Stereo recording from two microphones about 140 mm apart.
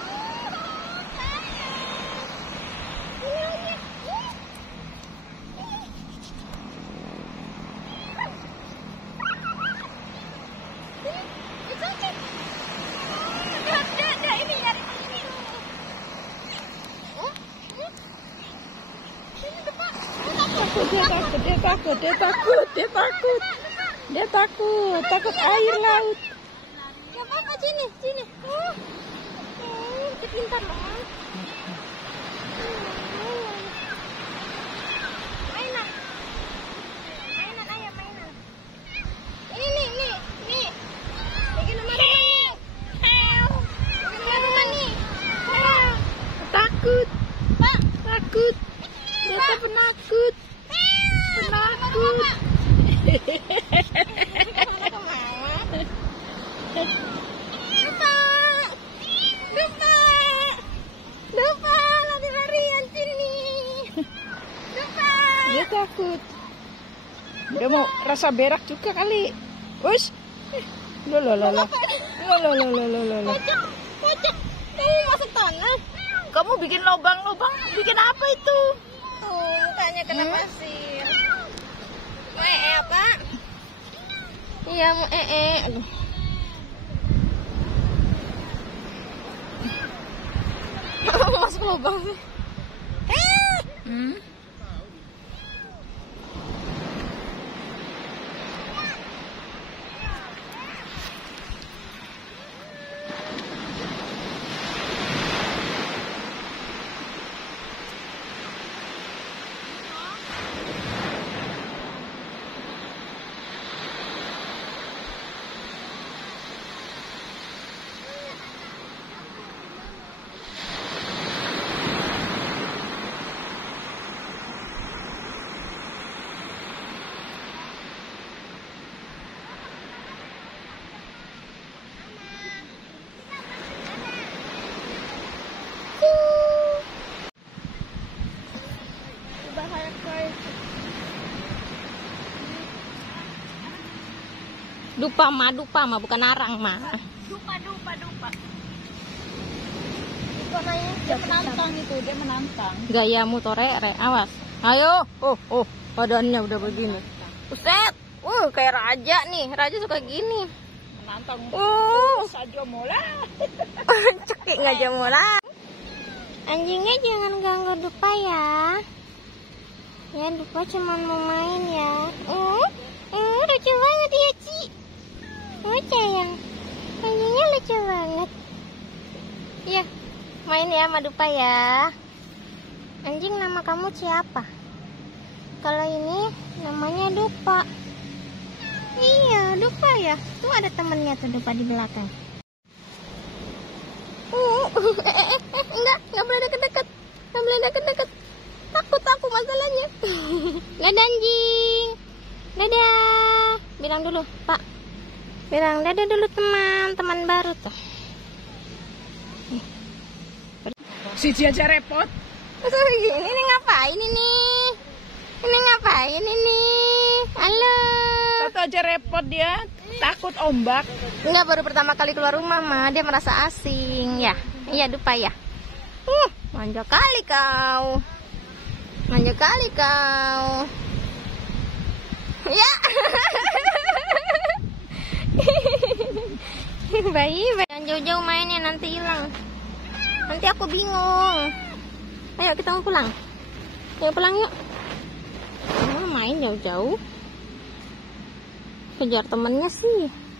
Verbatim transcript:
Dia takut, dia takut, dia takut, dia takut, dia takut, takut air laut. Ya apa sini, sini. Oh, oh, pintar loh. Mainan, mainan ayam, mainan. Ini nih, nih, nih. Bikin nama nih. Bikin nama nih. Takut, Pak, takut. Dia tak penakut. Penakut. Lupa, lupa, lupa, lari-larian sini. Lupa. Dia takut. Dia mau rasa berak juga kali. Us, lo lo lo lo, lo lo lo lo lo lo. Pojok, pojok. Kamu masuk tanah. Kamu bikin lubang-lubang. Bikin apa itu? Tuh, mukanya kena pasir. Mau ee apa? Iya, mau ee. Aduh. Masuk lubang sih. Eh. Hmm? Dupa ma, dupa ma, bukan arang ma. Dupa, dupa, dupa. Dia menantang itu, dia menantang. Gayamu torek, awas. Ayo, oh, oh, badannya udah begini. Buset, uh, kayak raja nih, raja suka gini. Menantang. Uh, saja mola. Cekik aja mola. Anjingnya jangan ganggu Dupa ya. Ya, Dupa cuma mau main ya. Uh, uh, lucu banget ya, Ci. Oh sayang, anjingnya lucu banget. Ya, main ya sama Dupa ya. Anjing nama kamu siapa? Kalau ini namanya Dupa. Iya, Dupa ya. Tuh ada temennya tuh Dupa di belakang. Uh, eh, eh, eh, enggak, enggak boleh deket-deket. Enggak boleh deket-deket. Takut aku masalahnya. Dadah anjing. Dadah. Bilang dulu, Pak. Bilang dadah dulu teman, teman baru tuh. Siji aja repot. Ini nih ngapain ini? Ini ngapain ini? Halo. Satu aja repot dia, takut ombak. Enggak, baru pertama kali keluar rumah mah, dia merasa asing ya. Iya Dupa ya. Uh, manja kali kau. Manja kali kau. Ya. Bayi, jangan jauh-jauh mainnya nanti hilang. Nanti aku bingung. Ayo kita mau pulang. Ayo pulang yuk. Oh, main jauh-jauh. Kejar temennya sih.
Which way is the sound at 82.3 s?
65° left (ahead or behind).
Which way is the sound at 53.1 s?
45° left (ahead or behind).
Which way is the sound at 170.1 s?
40° left (ahead or behind).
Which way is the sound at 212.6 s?
20° right (ahead or behind).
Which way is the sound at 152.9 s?
30° left (ahead or behind).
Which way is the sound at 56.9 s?
40° right (ahead or behind).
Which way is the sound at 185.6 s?
30° left (ahead or behind).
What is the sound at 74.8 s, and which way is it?
Speech, 40° left (ahead or behind).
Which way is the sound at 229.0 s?
15° right (ahead or behind).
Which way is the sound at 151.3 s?
40° left (ahead or behind).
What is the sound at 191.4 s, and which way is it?
Speech, 50° left (ahead or behind).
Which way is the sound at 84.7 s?
70° left (ahead or behind).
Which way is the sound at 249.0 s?
30° left (ahead or behind).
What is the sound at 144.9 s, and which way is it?
Speech, 35° left (ahead or behind).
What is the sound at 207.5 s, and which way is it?
Speech, 30° left (ahead or behind).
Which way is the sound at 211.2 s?
90° left.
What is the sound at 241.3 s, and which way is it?
Speech, 10° left (ahead or behind).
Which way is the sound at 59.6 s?
75° left (ahead or behind).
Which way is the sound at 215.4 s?
20° right (ahead or behind).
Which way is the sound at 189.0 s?
55° left (ahead or behind).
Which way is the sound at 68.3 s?
35° left (ahead or behind).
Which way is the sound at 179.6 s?
35° left (ahead or behind).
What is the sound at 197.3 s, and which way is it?
A child's voice, 25° left (ahead or behind).